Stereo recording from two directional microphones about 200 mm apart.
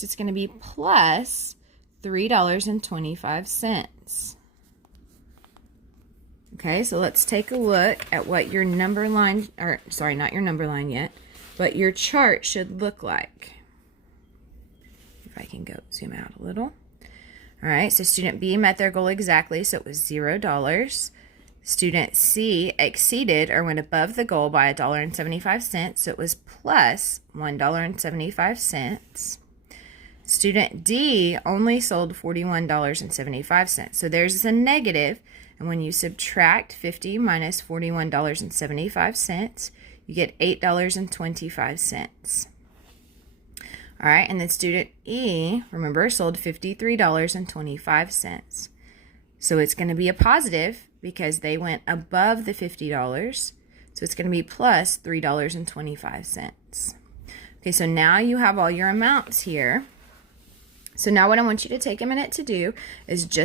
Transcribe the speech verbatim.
it's going to be plus three dollars and twenty-five cents. Okay, so let's take a look at what your number line, or sorry, not your number line yet, but your chart should look like. If I can go zoom out a little. All right, so student B met their goal exactly, so it was zero dollars. Student C exceeded or went above the goal by one dollar and seventy-five cents, so it was plus one dollar and seventy-five cents. Student D only sold forty-one dollars and seventy-five cents, so there's a negative, and when you subtract fifty minus forty-one dollars and seventy-five cents, you get eight dollars and twenty-five cents. All right, and then student E, remember, sold fifty-three dollars and twenty-five cents. So it's going to be a positive because they went above the fifty dollars. So it's going to be plus three dollars and twenty-five cents. Okay, so now you have all your amounts here. So now what I want you to take a minute to do is just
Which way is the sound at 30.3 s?
35° right (ahead or behind).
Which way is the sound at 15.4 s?
35° right (ahead or behind).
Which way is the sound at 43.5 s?
35° right (ahead or behind).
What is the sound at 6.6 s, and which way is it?
Speech, 30° right (ahead or behind).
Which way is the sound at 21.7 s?
35° right (ahead or behind).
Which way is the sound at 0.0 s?
35° right (ahead or behind).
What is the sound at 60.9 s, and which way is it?
Speech, 30° right (ahead or behind).